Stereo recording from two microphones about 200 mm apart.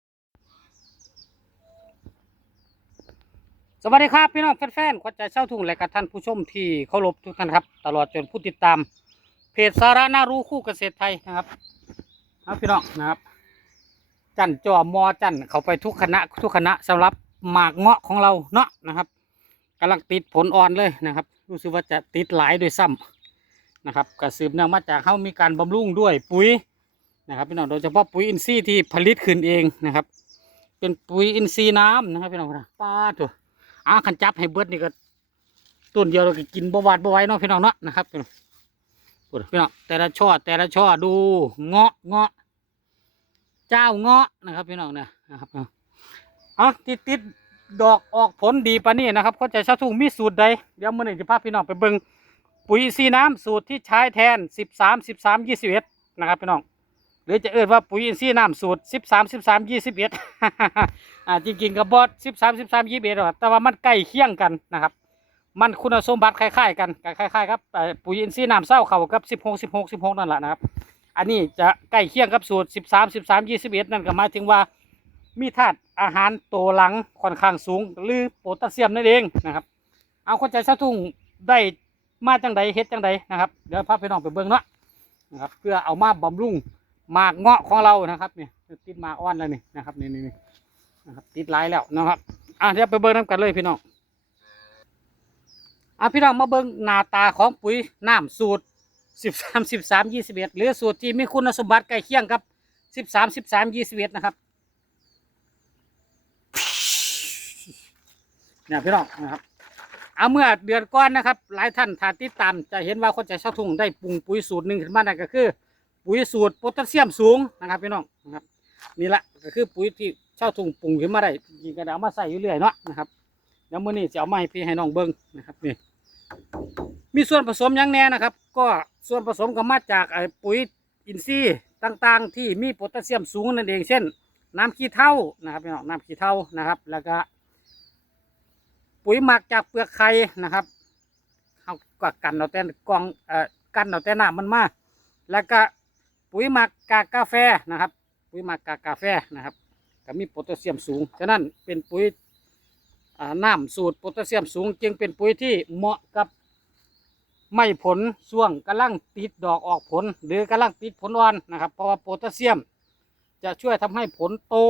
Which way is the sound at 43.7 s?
30° right (ahead or behind).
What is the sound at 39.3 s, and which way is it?
Speech, 30° right (ahead or behind).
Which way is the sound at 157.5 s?
5° right (ahead or behind).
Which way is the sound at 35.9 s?
20° right (ahead or behind).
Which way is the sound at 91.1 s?
15° right (ahead or behind).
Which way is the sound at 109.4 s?
10° left (ahead or behind).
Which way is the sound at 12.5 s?
10° right (ahead or behind).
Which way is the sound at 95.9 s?
5° left (ahead or behind).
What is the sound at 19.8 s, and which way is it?
A man's voice, 40° right (ahead or behind).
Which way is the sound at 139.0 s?
10° left (ahead or behind).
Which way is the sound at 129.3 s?
10° left (ahead or behind).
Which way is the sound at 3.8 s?
10° left (ahead or behind).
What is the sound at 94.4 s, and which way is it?
Livestock, 40° left (ahead or behind).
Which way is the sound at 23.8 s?
30° right (ahead or behind).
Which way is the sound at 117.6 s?
5° right (ahead or behind).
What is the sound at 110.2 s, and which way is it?
Speech, 5° right (ahead or behind).